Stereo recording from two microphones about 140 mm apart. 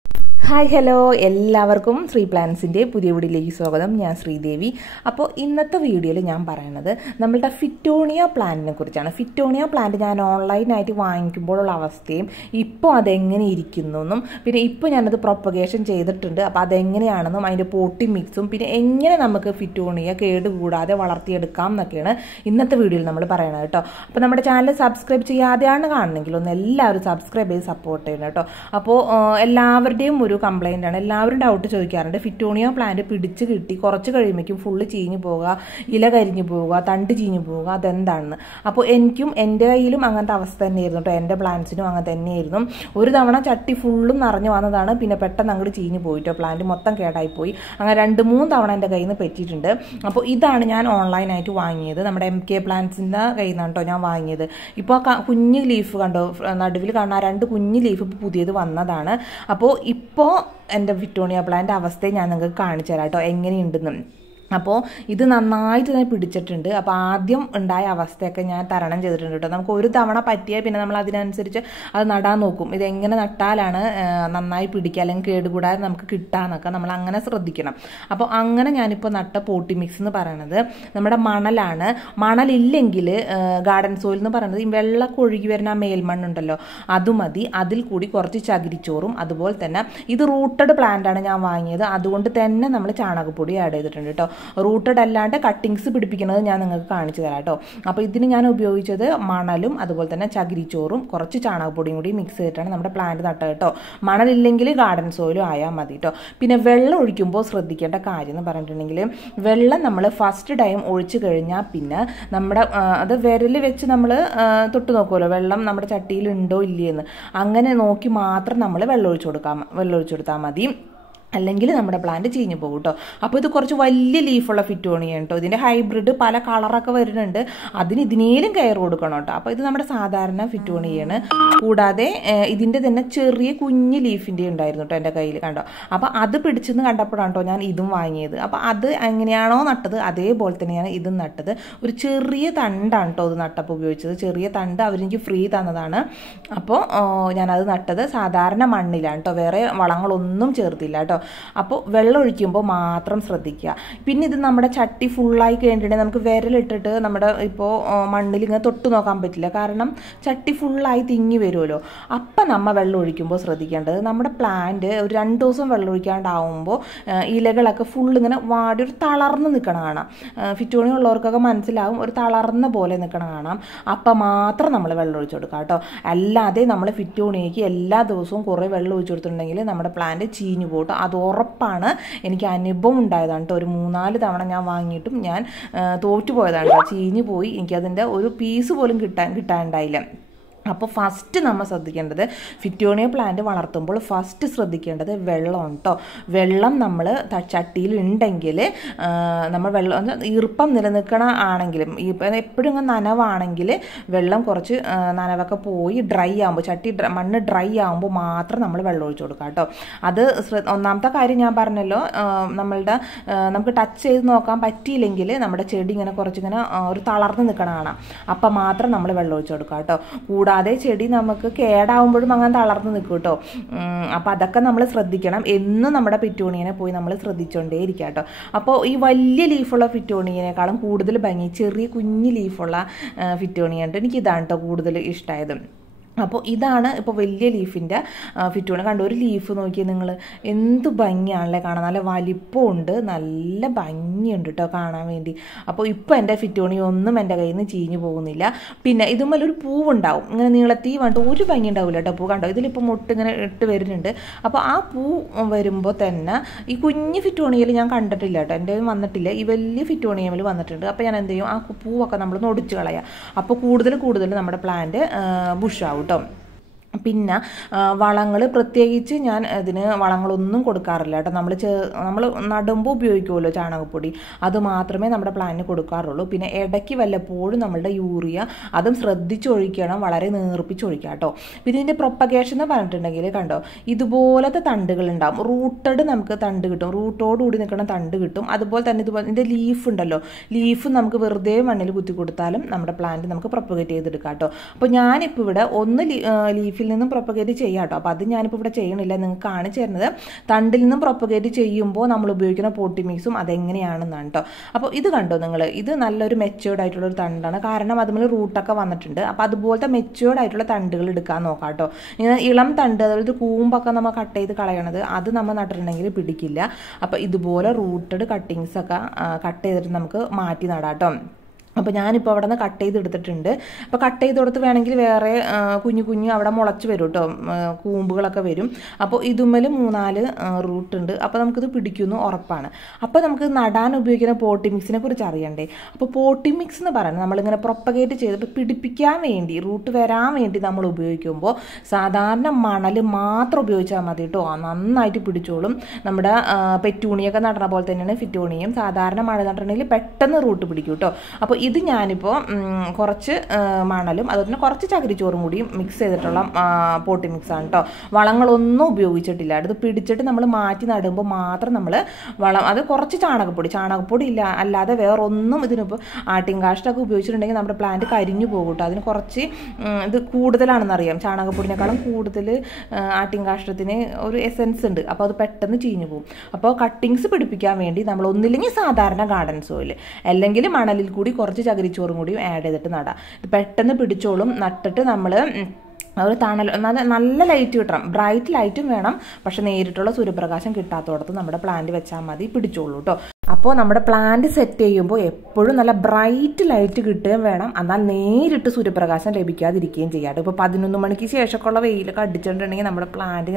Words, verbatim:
Hi hello എല്ലാവർക്കും ശ്രീ പ്ലാൻസിൻ്റെ പുതിയ വീഡിയോയിലേക്ക് സ്വാഗതം. ഞാൻ ശ്രീദേവി. അപ്പോൾ ഇന്നത്തെ വീഡിയോയിൽ ഞാൻ പറയുന്നത് നമ്മളുടെ ഫിറ്റോണിയ പ്ലാന്റിനെ കുറിച്ചാണ്. ഫിറ്റോണിയ പ്ലാന്റ് ഞാൻ ഓൺലൈനായിട്ട് വാങ്ങിക്കുമ്പോഴുള്ള അവസ്ഥയും ഇപ്പോൾ അതെങ്ങനെ ഇരിക്കുന്നു എന്നും പിന്നെ ഇപ്പോൾ ഞാനത് പ്രൊപ്പഗേഷൻ ചെയ്തിട്ടുണ്ട് അപ്പോൾ അതെങ്ങനെയാണെന്നും അതിൻ്റെ പോട്ടി മിക്സും പിന്നെ എങ്ങനെ നമുക്ക് ഫിറ്റോണിയ കേടുകൂടാതെ വളർത്തിയെടുക്കാം എന്നൊക്കെയാണ് ഇന്നത്തെ വീഡിയോയിൽ നമ്മൾ പറയണത് കേട്ടോ. അപ്പോൾ നമ്മുടെ ചാനൽ സബ്സ്ക്രൈബ് ചെയ്യാതെയാണ് കാണണമെങ്കിൽ ഒന്ന് എല്ലാവരും സബ്സ്ക്രൈബ് ചെയ്ത് സപ്പോർട്ട് ചെയ്യണം കേട്ടോ. അപ്പോൾ എല്ലാവരുടെയും ഒരു കംപ്ലൈൻ്റ് ആണ്, എല്ലാവരും ഡൗട്ട് ചോദിക്കാറുണ്ട്. ഫിറ്റോണിയ പ്ലാന്റ് പിടിച്ച് കിട്ടി കുറച്ച് കഴിയുമ്പോഴേക്കും ഫുള്ള് ചീഞ്ഞു പോവുക, ഇല കരിഞ്ഞു പോവുക, തണ്ട് ചീഞ്ഞു പോവുക, അതെന്താണെന്ന്. അപ്പോൾ എനിക്കും എൻ്റെ കയ്യിലും അങ്ങനത്തെ അവസ്ഥ തന്നെയായിരുന്നു കേട്ടോ. എൻ്റെ പ്ലാന്റ്സിനും അങ്ങനെ തന്നെയായിരുന്നു. ഒരു തവണ ചട്ടി ഫുള്ളും നിറഞ്ഞു വന്നതാണ്, പിന്നെ പെട്ടെന്ന് അങ്ങോട്ട് ചീഞ്ഞു പോയിട്ടോ, പ്ലാന്റ് മൊത്തം കേടായിപ്പോയി. അങ്ങനെ രണ്ട് മൂന്ന് തവണ എൻ്റെ കയ്യിൽ നിന്ന് പറ്റിയിട്ടുണ്ട്. അപ്പോൾ ഇതാണ് ഞാൻ ഓൺലൈനായിട്ട് വാങ്ങിയത്. നമ്മുടെ എം കെ പ്ലാന്റ്സിൻ്റെ കയ്യിൽ നിന്നാണ് കേട്ടോ ഞാൻ വാങ്ങിയത്. ഇപ്പോൾ കുഞ്ഞ് ലീഫ് കണ്ടോ, നടുവിൽ കാണാൻ രണ്ട് കുഞ്ഞ് ലീഫ് ഇപ്പോൾ പുതിയത് വന്നതാണ്. അപ്പോൾ ഇപ്പോൾ എൻ്റെ ഫിറ്റോണിയ പ്ലാന്റ് അവസ്ഥയെ ഞാൻ നിങ്ങൾക്ക് കാണിച്ചു തരാം കേട്ടോ എങ്ങനെയുണ്ടെന്ന്. അപ്പോൾ ഇത് നന്നായിട്ട് തന്നെ പിടിച്ചിട്ടുണ്ട്. അപ്പോൾ ആദ്യം ഉണ്ടായ അവസ്ഥയൊക്കെ ഞാൻ തരണം ചെയ്തിട്ടുണ്ട് കേട്ടോ. നമുക്ക് ഒരു തവണ പറ്റിയാൽ പിന്നെ നമ്മൾ അതിനനുസരിച്ച് അത് നടാൻ നോക്കും. ഇതെങ്ങനെ നട്ടാലാണ് നന്നായി പിടിക്കുക അല്ലെങ്കിൽ കേടുകൂടാതെ നമുക്ക് കിട്ടാമെന്നൊക്കെ നമ്മൾ അങ്ങനെ ശ്രദ്ധിക്കണം. അപ്പോൾ അങ്ങനെ ഞാനിപ്പോൾ നട്ട പോട്ടി മിക്സ് എന്ന് പറയുന്നത് നമ്മുടെ മണലാണ്. മണലില്ലെങ്കിൽ ഗാർഡൻ സോയിൽ എന്ന് പറയുന്നത് ഈ വെള്ളം ഒഴുകി വരുന്ന ആ മേൽമണ്ണുണ്ടല്ലോ അത് മതി. അതിൽ കൂടി കുറച്ച് ചകിരിച്ചോറും അതുപോലെ തന്നെ ഇത് റൂട്ടഡ് പ്ലാന്റാണ് ഞാൻ വാങ്ങിയത്, അതുകൊണ്ട് തന്നെ നമ്മൾ ചാണകപ്പൊടി ആഡ് ചെയ്തിട്ടുണ്ട് കേട്ടോ. റൂട്ടഡ് അല്ലാണ്ട് കട്ടിങ്സ് പിടിപ്പിക്കുന്നത് ഞാൻ നിങ്ങൾക്ക് കാണിച്ചു തരാം കേട്ടോ. അപ്പോൾ ഇതിന് ഞാൻ ഉപയോഗിച്ചത് മണലും അതുപോലെ തന്നെ ചകിരിച്ചോറും കുറച്ച് ചാണകപ്പൊടിയും കൂടി മിക്സ് ചെയ്തിട്ടാണ് നമ്മുടെ പ്ലാന്റ് നട്ടത് കേട്ടോ. മണലില്ലെങ്കിൽ ഗാർഡൻ സോയിലും ആയാൽ മതി കേട്ടോ. പിന്നെ വെള്ളം ഒഴിക്കുമ്പോൾ ശ്രദ്ധിക്കേണ്ട കാര്യം എന്ന് പറഞ്ഞിട്ടുണ്ടെങ്കിൽ വെള്ളം നമ്മൾ ഫസ്റ്റ് ടൈം ഒഴിച്ചു കഴിഞ്ഞാൽ പിന്നെ നമ്മുടെ അത് വിരൽ വെച്ച് നമ്മൾ തൊട്ട് നോക്കുമല്ലോ വെള്ളം നമ്മുടെ ചട്ടിയിൽ ഉണ്ടോ ഇല്ലയെന്ന്, അങ്ങനെ നോക്കി മാത്രം നമ്മൾ വെള്ളം ഒഴിച്ചു കൊടുക്കാം വെള്ളം ഒഴിച്ചു കൊടുത്താൽ മതി. അല്ലെങ്കിൽ നമ്മുടെ പ്ലാന്റ് ചീഞ്ഞു പോകും കേട്ടോ. അപ്പോൾ ഇത് കുറച്ച് വലിയ ലീഫുള്ള ഫിറ്റോണിയ കേട്ടോ. ഇതിൻ്റെ ഹൈബ്രിഡ് പല കളറൊക്കെ വരുന്നുണ്ട്, അതിന് ഇതിനേലും കെയർ കൊടുക്കണം കേട്ടോ. അപ്പോൾ ഇത് നമ്മുടെ സാധാരണ ഫിറ്റോണിയാണ്. കൂടാതെ ഇതിൻ്റെ തന്നെ ചെറിയ കുഞ്ഞ് ലീഫിൻ്റെ ഉണ്ടായിരുന്നു കേട്ടോ എൻ്റെ കയ്യിൽ കണ്ടോ. അപ്പോൾ അത് പിടിച്ചെന്ന് കണ്ടപ്പോഴാണ് കേട്ടോ ഞാൻ ഇതും വാങ്ങിയത്. അപ്പോൾ അത് എങ്ങനെയാണോ നട്ടത് അതേപോലെ തന്നെയാണ് ഇതും നട്ടത്. ഒരു ചെറിയ തണ്ടാണ് കേട്ടോ ഇത് നട്ടപ്പോൾ ഉപയോഗിച്ചത്. ചെറിയ തണ്ട് അവരെനിക്ക് ഫ്രീ തന്നതാണ്. അപ്പോൾ ഞാനത് നട്ടത് സാധാരണ മണ്ണിലാണ് കേട്ടോ, വേറെ വളങ്ങളൊന്നും ചേർത്തില്ല കേട്ടോ. അപ്പോൾ വെള്ളം ഒഴിക്കുമ്പോൾ മാത്രം ശ്രദ്ധിക്കുക. പിന്നെ ഇത് നമ്മുടെ ചട്ടി ഫുള്ളായി കഴിഞ്ഞിട്ടുണ്ടെങ്കിൽ നമുക്ക് വിരലിട്ടിട്ട് നമ്മുടെ ഇപ്പോൾ മണ്ണിൽ ഇങ്ങനെ തൊട്ട് നോക്കാൻ പറ്റില്ല, കാരണം ചട്ടി ഫുള്ളായി തിങ്ങി വരുമല്ലോ. അപ്പം നമ്മൾ വെള്ളം ഒഴിക്കുമ്പോൾ ശ്രദ്ധിക്കേണ്ടത് നമ്മുടെ പ്ലാന്റ് ഒരു രണ്ട് ദിവസം വെള്ളം ഒഴിക്കാണ്ടാവുമ്പോൾ ഇലകളൊക്കെ ഫുള്ള് ഇങ്ങനെ വാടി ഒരു തളർന്ന് നിൽക്കണ കാണാം. ഫിറ്റോണിയ ഉള്ളവർക്കൊക്കെ മനസ്സിലാവും, ഒരു തളർന്ന പോലെ നിൽക്കണ കാണാം. അപ്പം മാത്രം നമ്മൾ വെള്ളം ഒഴിച്ചു കൊടുക്കാം കേട്ടോ. അല്ലാതെ നമ്മൾ ഫിറ്റോണിയയ്ക്ക് എല്ലാ ദിവസവും കുറേ വെള്ളം ഒഴിച്ചു കൊടുത്തിട്ടുണ്ടെങ്കിൽ നമ്മുടെ പ്ലാന്റ് ചീഞ്ഞു പോകട്ടോ. അത് ഉറപ്പാണ്, എനിക്ക് അനുഭവം ഉണ്ടായതാണ് കേട്ടോ. ഒരു മൂന്നാല് തവണ ഞാൻ വാങ്ങിയിട്ടും ഞാൻ തോറ്റുപോയതാണ് കേട്ടോ, ചീഞ്ഞു പോയി. എനിക്കതിൻ്റെ ഒരു പീസ് പോലും കിട്ടാൻ കിട്ടാനുണ്ടായില്ല. അപ്പോൾ ഫസ്റ്റ് നമ്മൾ ശ്രദ്ധിക്കേണ്ടത് ഫിറ്റോണിയ പ്ലാന്റ് വളർത്തുമ്പോൾ ഫസ്റ്റ് ശ്രദ്ധിക്കേണ്ടത് വെള്ളം കേട്ടോ. വെള്ളം നമ്മൾ ചട്ടിയിൽ ഉണ്ടെങ്കിൽ നമ്മൾ വെള്ളം ഈർപ്പം നിലനിൽക്കണ ആണെങ്കിലും ഇപ്പം എപ്പോഴും ഇങ്ങനെ നനവാണെങ്കിൽ വെള്ളം കുറച്ച് നനവൊക്കെ പോയി ഡ്രൈ ആകുമ്പോൾ ചട്ടി മണ്ണ് ഡ്രൈ ആകുമ്പോൾ മാത്രം നമ്മൾ വെള്ളം ഒഴിച്ചു കൊടുക്കുക കേട്ടോ. അത് ഒന്നാമത്തെ കാര്യം ഞാൻ പറഞ്ഞല്ലോ, നമ്മളുടെ നമുക്ക് ടച്ച് ചെയ്ത് നോക്കാൻ പറ്റിയില്ലെങ്കിൽ നമ്മുടെ ചെടി ഇങ്ങനെ കുറച്ചിങ്ങനെ ഒരു തളർന്ന് നിൽക്കണ കാണാം. അപ്പം മാത്രം നമ്മൾ വെള്ളം ഒഴിച്ച് കൊടുക്കുക കേട്ടോ. കൂടാതെ ചെടി നമുക്ക് കേടാവുമ്പോഴും അങ്ങനെ തളർന്ന് നിൽക്കും കേട്ടോ. അപ്പം അതൊക്കെ നമ്മൾ ശ്രദ്ധിക്കണം. എന്നും നമ്മുടെ പിറ്റൂണിയനെ പോയി നമ്മൾ ശ്രദ്ധിച്ചുകൊണ്ടേ ഇരിക്കുക കേട്ടോ. അപ്പോൾ ഈ വലിയ ലീഫുള്ള പിറ്റൂണിയനേക്കാളും കൂടുതൽ ഭംഗി ചെറിയ കുഞ്ഞ് ലീഫുള്ള പിറ്റൂണിയുണ്ട്. എനിക്കിതാണ് കേട്ടോ കൂടുതൽ ഇഷ്ടമായത്. അപ്പോൾ ഇതാണ് ഇപ്പോൾ വലിയ ലീഫിൻ്റെ ഫിറ്റൂണ്. കണ്ടോ, ഒരു ലീഫ് നോക്കിയാൽ നിങ്ങൾ എന്ത് ഭംഗിയാണല്ലേ കാണാൻ. നല്ല വലിപ്പമുണ്ട്, നല്ല ഭംഗിയുണ്ട് കേട്ടോ കാണാൻ വേണ്ടി. അപ്പോൾ ഇപ്പോൾ എൻ്റെ ഫിറ്റൂണി ഒന്നും എൻ്റെ കയ്യിൽ നിന്ന് ചീഞ്ഞു പോകുന്നില്ല. പിന്നെ ഇതുമല്ലൊരു പൂവുണ്ടാവും ഇങ്ങനെ നീളത്തി വേണ്ട ഒരു ഭംഗി ഉണ്ടാവില്ല കേട്ടോ. പൂ കണ്ടോ, ഇതിലിപ്പോൾ മുട്ട് ഇങ്ങനെ ഇട്ട് വരുന്നുണ്ട്. അപ്പോൾ ആ പൂ വരുമ്പോൾ തന്നെ ഈ കുഞ്ഞ് ഫിറ്റൂണിയിൽ ഞാൻ കണ്ടിട്ടില്ല കേട്ടോ, എൻ്റെ വന്നിട്ടില്ല. ഈ വലിയ ഫിറ്റൂണിയമിൽ വന്നിട്ടുണ്ട്. അപ്പോൾ ഞാൻ എന്ത് ചെയ്യും, ആ പൂവൊക്കെ നമ്മൾ നൊടിച്ച് കളയാം. അപ്പോൾ കൂടുതൽ കൂടുതൽ നമ്മുടെ പ്ലാന്റ് ബുഷാവും കേട്ടോ. പിന്നെ വളങ്ങൾ പ്രത്യേകിച്ച് ഞാൻ ഇതിന് വളങ്ങളൊന്നും കൊടുക്കാറില്ല കേട്ടോ. നമ്മൾ ചേ നമ്മൾ നടുമ്പോൾ ഉപയോഗിക്കുമല്ലോ ചാണകപ്പൊടി, അത് മാത്രമേ നമ്മുടെ പ്ലാന്റിന് കൊടുക്കാറുള്ളൂ. പിന്നെ ഇടയ്ക്ക് വല്ലപ്പോഴും നമ്മളുടെ യൂറിയ അതും ശ്രദ്ധിച്ച് ഒഴിക്കണം, വളരെ നേർപ്പിച്ച് ഒഴിക്കുക കേട്ടോ. പിന്നെ ഇതിൻ്റെ പ്രൊപ്പഗേഷൻ എന്ന് പറഞ്ഞിട്ടുണ്ടെങ്കിൽ കണ്ടോ, ഇതുപോലത്തെ തണ്ടുകൾ ഉണ്ടാവും. റൂട്ടഡ് നമുക്ക് തണ്ട് കിട്ടും, റൂട്ടോടുകൂടി നിൽക്കുന്ന തണ്ട് കിട്ടും. അതുപോലെ തന്നെ ഇതുപോലെ ഇതിൻ്റെ ലീഫ് ഉണ്ടല്ലോ, ലീഫ് നമുക്ക് വെറുതെ മണ്ണിൽ കുത്തി കൊടുത്താലും നമ്മുടെ പ്ലാന്റ് നമുക്ക് പ്രൊപ്പഗേറ്റ് ചെയ്തെടുക്കാം കേട്ടോ. അപ്പോൾ ഞാനിപ്പോൾ ഇവിടെ ഒന്ന് ലീഫിൽ നിന്നും പ്രൊപ്പഗേറ്റ് ചെയ്യാം കേട്ടോ. അപ്പോൾ അത് ഞാനിപ്പോൾ ഇവിടെ ചെയ്യണില്ല, നിങ്ങൾക്ക് കാണിച്ചു തരുന്നത് തണ്ടിൽ നിന്നും പ്രൊപ്പഗേറ്റ് ചെയ്യുമ്പോൾ നമ്മൾ ഉപയോഗിക്കുന്ന പോട്ടി മിക്സും അതെങ്ങനെയാണെന്നാണ് കേട്ടോ. അപ്പോൾ ഇത് കണ്ടോ നിങ്ങൾ, ഇത് നല്ലൊരു മെച്യൂർഡ് ആയിട്ടുള്ള ഒരു തണ്ടാണ്. കാരണം അതുപോലെ റൂട്ടൊക്കെ വന്നിട്ടുണ്ട്. അപ്പോൾ അതുപോലത്തെ മെച്യൂർഡ് ആയിട്ടുള്ള തണ്ടുകൾ എടുക്കാൻ നോക്കാം കേട്ടോ. ഇങ്ങനെ ഇളം തണ്ട്, അതുപോലെ കൂമ്പൊക്കെ നമ്മൾ കട്ട് ചെയ്ത് കളയണത് അത് നമ്മൾ നട്ടിട്ടുണ്ടെങ്കിൽ പിടിക്കില്ല. അപ്പോൾ ഇതുപോലെ റൂട്ടഡ് കട്ടിങ്സൊക്കെ കട്ട് ചെയ്തിട്ട് നമുക്ക് മാറ്റി നടാം കേട്ടോ. അപ്പോൾ ഞാനിപ്പോൾ അവിടെ നിന്ന് കട്ട് ചെയ്തെടുത്തിട്ടുണ്ട്. അപ്പോൾ കട്ട് ചെയ്ത് കൊടുത്ത് വേണമെങ്കിൽ വേറെ കുഞ്ഞു കുഞ്ഞു അവിടെ മുളച്ച് വരും കേട്ടോ, കൂമ്പുകളൊക്കെ വരും. അപ്പോൾ ഇതുമ്മൽ മൂന്നാല് റൂട്ടുണ്ട്. അപ്പോൾ നമുക്കിത് പിടിക്കുന്നു ഉറപ്പാണ്. അപ്പോൾ നമുക്ക് നടാൻ ഉപയോഗിക്കുന്ന പോട്ടി മിക്സിനെ കുറിച്ച് അറിയണ്ടേ. അപ്പോൾ പോട്ടി മിക്സ് എന്ന് പറയുന്നത് നമ്മളിങ്ങനെ പ്രൊപ്പഗേറ്റ് ചെയ്ത് പിടിപ്പിക്കാൻ വേണ്ടി, റൂട്ട് വരാൻ വേണ്ടി നമ്മൾ ഉപയോഗിക്കുമ്പോൾ സാധാരണ മണൽ മാത്രം ഉപയോഗിച്ചാൽ മതി കേട്ടോ, നന്നായിട്ട് പിടിച്ചോളും. നമ്മുടെ പെറ്റൂണിയൊക്കെ നടണ പോലെ തന്നെയാണ് ഫിറ്റൂണിയും. സാധാരണ മഴ നട്ടിട്ടുണ്ടെങ്കിൽ പെട്ടെന്ന് റൂട്ട് പിടിക്കും കേട്ടോ. അപ്പോൾ ഇത് ഞാനിപ്പോൾ കുറച്ച് മണലും അതുപോലെ കുറച്ച് ചകിരിച്ചോറും കൂടി മിക്സ് ചെയ്തിട്ടുള്ള പോട്ടി മിക്സാണ് കേട്ടോ. വളങ്ങളൊന്നും ഉപയോഗിച്ചിട്ടില്ല. അത് പിടിച്ചിട്ട് നമ്മൾ മാറ്റി നടുമ്പോൾ മാത്രം നമ്മൾ വളം, അത് കുറച്ച് ചാണകപ്പൊടി ചാണകപ്പൊടി ഇല്ല അല്ലാതെ വേറൊന്നും ഇതിനിപ്പോൾ ആട്ടിൻ കാഷ്ടൊക്കെ ഉപയോഗിച്ചിട്ടുണ്ടെങ്കിൽ നമ്മുടെ പ്ലാന്റ് കരിഞ്ഞു പോകും കേട്ടോ. അതിന് കുറച്ച് ഇത് കൂടുതലാണെന്നറിയാം, ചാണകപ്പൊടിനേക്കാളും കൂടുതൽ ആട്ടിൻ കാഷ്ടത്തിന് ഒരു എസെൻസ് ഉണ്ട്. അപ്പോൾ അത് പെട്ടെന്ന് ചീഞ്ഞു പോകും. അപ്പോൾ കട്ടിങ്സ് പിടിപ്പിക്കാൻ വേണ്ടി നമ്മൾ ഒന്നില്ലെങ്കിൽ സാധാരണ ഗാർഡൻ സോയിൽ അല്ലെങ്കിൽ മണലിൽ കൂടി കുറച്ച് ചകിരിച്ചോറും കൂടിയും ആഡ് ചെയ്തിട്ട് നടാം. പെട്ടെന്ന് പിടിച്ചോളും. നട്ടിട്ട് നമ്മൾ ഒരു തണൽ നല്ല നല്ല ലൈറ്റ് കിട്ടണം, ബ്രൈറ്റ് ലൈറ്റും വേണം. പക്ഷെ നേരിട്ടുള്ള സൂര്യപ്രകാശം കിട്ടാത്തടത്ത് നമ്മുടെ പ്ലാന്റ് വെച്ചാൽ മതി, പിടിച്ചോളൂ കേട്ടോ. അപ്പോൾ നമ്മുടെ പ്ലാന്റ് സെറ്റ് ചെയ്യുമ്പോൾ എപ്പോഴും നല്ല ബ്രൈറ്റ് ലൈറ്റ് കിട്ടുകയും വേണം, എന്നാൽ നേരിട്ട് സൂര്യപ്രകാശം ലഭിക്കാതിരിക്കുകയും ചെയ്യാം. ഇപ്പോൾ പതിനൊന്ന് മണിക്ക് ശേഷമൊക്കെയുള്ള വെയിലൊക്കെ അടിച്ചിട്ടുണ്ടെങ്കിൽ നമ്മുടെ പ്ലാന്റ്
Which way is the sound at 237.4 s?
10° right (ahead or behind).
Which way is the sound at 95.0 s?
5° right (ahead or behind).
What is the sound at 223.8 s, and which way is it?
A woman's voice, 5° right (ahead or behind).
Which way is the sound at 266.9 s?
10° right (ahead or behind).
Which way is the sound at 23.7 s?
15° right (ahead or behind).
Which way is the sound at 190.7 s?
5° right (ahead or behind).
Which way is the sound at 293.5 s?
5° right (ahead or behind).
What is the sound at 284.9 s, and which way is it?
A woman's voice, 10° right (ahead or behind).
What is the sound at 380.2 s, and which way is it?
A woman's voice, 10° right (ahead or behind).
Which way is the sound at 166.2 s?
5° right (ahead or behind).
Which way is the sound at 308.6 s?
5° right (ahead or behind).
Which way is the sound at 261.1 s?
5° right (ahead or behind).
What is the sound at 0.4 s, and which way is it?
A woman's voice, 25° right (ahead or behind).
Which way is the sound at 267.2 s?
5° right (ahead or behind).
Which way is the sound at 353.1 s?
5° right (ahead or behind).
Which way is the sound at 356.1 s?
10° right (ahead or behind).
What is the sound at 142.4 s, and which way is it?
A woman's voice, 10° right (ahead or behind).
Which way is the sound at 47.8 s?
15° right (ahead or behind).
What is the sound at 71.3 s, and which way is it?
A woman's voice, 10° right (ahead or behind).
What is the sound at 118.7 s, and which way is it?
A woman's voice, 10° right (ahead or behind).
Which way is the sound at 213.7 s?
10° right (ahead or behind).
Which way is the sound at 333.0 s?
5° right (ahead or behind).